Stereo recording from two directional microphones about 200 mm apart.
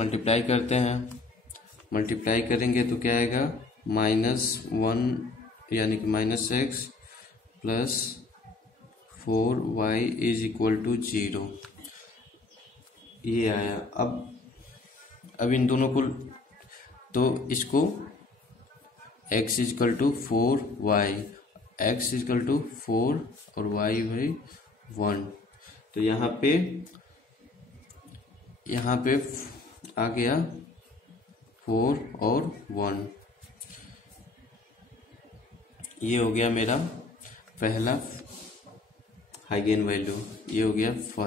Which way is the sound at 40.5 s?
45° left (ahead or behind).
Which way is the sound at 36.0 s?
40° left (ahead or behind).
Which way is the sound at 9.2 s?
45° left (ahead or behind).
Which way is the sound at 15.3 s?
40° left (ahead or behind).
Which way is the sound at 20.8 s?
45° left (ahead or behind).